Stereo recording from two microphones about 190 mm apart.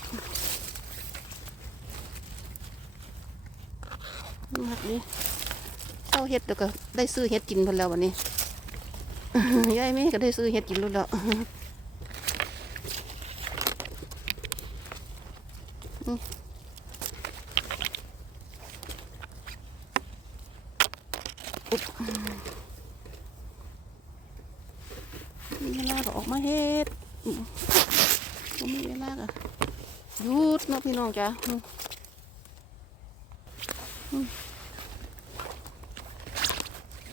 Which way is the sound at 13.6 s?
15° right (ahead or behind).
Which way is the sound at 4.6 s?
5° right (ahead or behind).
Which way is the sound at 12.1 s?
60° right (ahead or behind).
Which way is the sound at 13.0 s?
35° right (ahead or behind).